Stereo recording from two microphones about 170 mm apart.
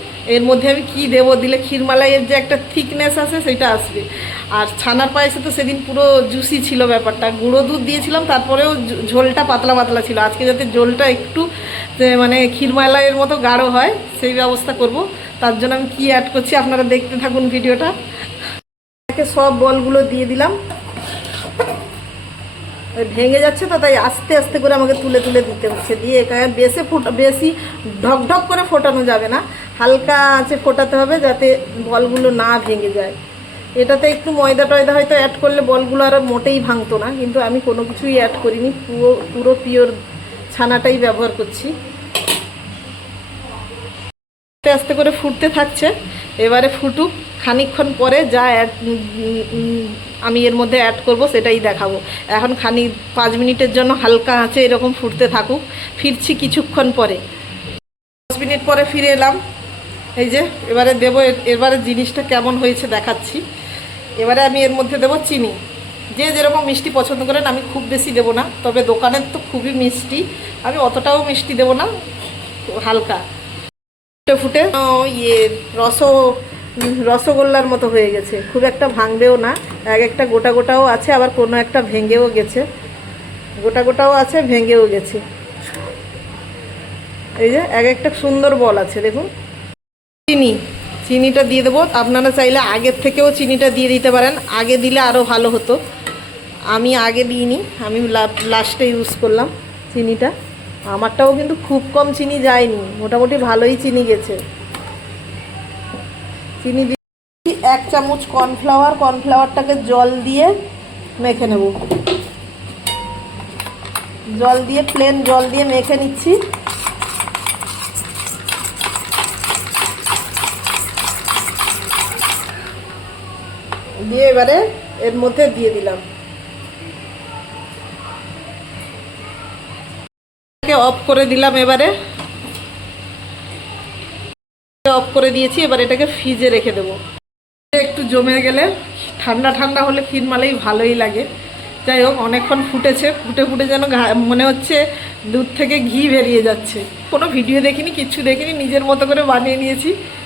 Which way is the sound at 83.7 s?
15° left (ahead or behind).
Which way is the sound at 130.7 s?
Centre (ahead or behind).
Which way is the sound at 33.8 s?
10° left (ahead or behind).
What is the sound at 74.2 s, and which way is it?
A woman's voice, centre (ahead or behind).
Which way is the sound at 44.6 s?
5° right (ahead or behind).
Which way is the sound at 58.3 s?
10° right (ahead or behind).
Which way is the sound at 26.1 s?
15° left (ahead or behind).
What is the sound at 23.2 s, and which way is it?
A woman's voice, 10° left (ahead or behind).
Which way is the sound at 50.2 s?
10° right (ahead or behind).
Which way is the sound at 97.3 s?
10° right (ahead or behind).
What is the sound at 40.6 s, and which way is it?
A woman's voice, 15° left (ahead or behind).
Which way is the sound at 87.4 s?
10° left (ahead or behind).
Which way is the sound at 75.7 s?
15° left (ahead or behind).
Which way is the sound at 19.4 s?
10° left (ahead or behind).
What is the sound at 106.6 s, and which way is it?
A woman's voice, 15° left (ahead or behind).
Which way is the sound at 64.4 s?
5° right (ahead or behind).